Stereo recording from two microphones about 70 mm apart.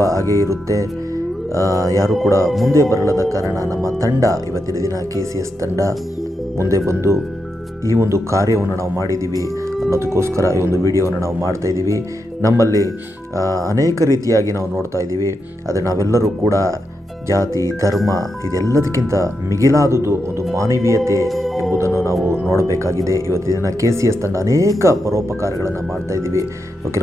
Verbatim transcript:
ಹಾಗೆ ಇರುತ್ತೆ. ಯಾರು ಕೂಡ ಮುಂದೆ ಬರಲಾದ ಕಾರಣ ನಮ್ಮ ತಂಡ ಇವತ್ತಿನ ದಿನ ಕೆ ಸಿ ಎಸ್ ತಂಡ ಮುಂದೆ ಬಂದು ಈ ಒಂದು ಕಾರ್ಯವನ್ನು ನಾವು ಮಾಡಿದ್ದೀವಿ ಅನ್ನೋದಕ್ಕೋಸ್ಕರ ಈ ಒಂದು ವಿಡಿಯೋವನ್ನು ನಾವು ಮಾಡ್ತಾಯಿದ್ದೀವಿ. ನಮ್ಮಲ್ಲಿ ಅನೇಕ ರೀತಿಯಾಗಿ ನಾವು ನೋಡ್ತಾ ಇದ್ದೀವಿ. ಆದರೆ ನಾವೆಲ್ಲರೂ ಕೂಡ ಜಾತಿ ಧರ್ಮ ಇದೆಲ್ಲದಕ್ಕಿಂತ ಮಿಗಿಲಾದುದು ಒಂದು ಮಾನವೀಯತೆ ಎಂಬುದನ್ನು ನಾವು ನೋಡಬೇಕಾಗಿದೆ. ಇವತ್ತಿನ ಕೆ ಸಿ ಎಸ್ ತಂಡ ಅನೇಕ ಪರೋಪಕಾರಗಳನ್ನು ಮಾಡ್ತಾಯಿದ್ದೀವಿ. ಓಕೆ.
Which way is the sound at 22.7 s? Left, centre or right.
Right.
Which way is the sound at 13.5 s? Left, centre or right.
Right.